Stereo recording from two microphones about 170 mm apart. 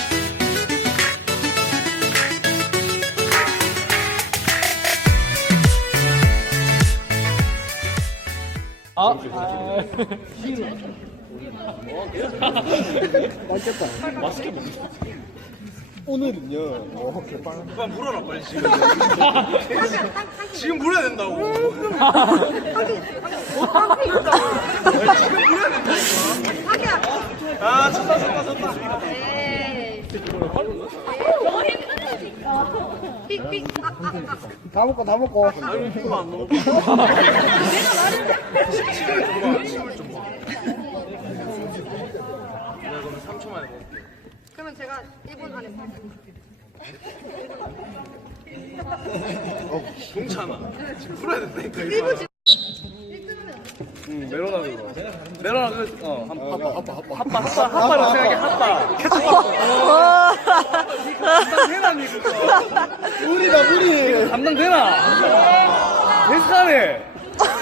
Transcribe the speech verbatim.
아, 아, 맛있겠다. 맛있게 먹자. 오늘은요. 어, 개빵. 그만 물어라 빨리 지금. 지금 물어야 된다고. 지금 물어야 된다니까. 아, 쳤다 쳤다 쳤다. 에이. 너무 힘드니까. 삑삑. 다 먹고 다 먹고. 아니 이거 안 먹어. 내가 말했는데. 침을 좀 봐. 침을 좀 봐. 내가 그러면 삼 초 만에 먹을게. 그러면 제가 일 분 안에 어, 동차나. 지금 풀어야 된다니까. 일 분 응, 메로나 그거. 메로나 그거, 어, 한 핫바, 핫바, 핫바. 핫바, 핫바, 핫바라고 생각해, 핫바. 감당되나, 니 그거. 무리다, 무리. 감당되나? 괜찮네.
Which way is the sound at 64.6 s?
10° left (ahead or behind).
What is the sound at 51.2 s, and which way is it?
A man's voice, centre (ahead or behind).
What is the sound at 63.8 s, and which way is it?
Speech, 30° left (ahead or behind).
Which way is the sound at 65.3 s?
60° right (ahead or behind).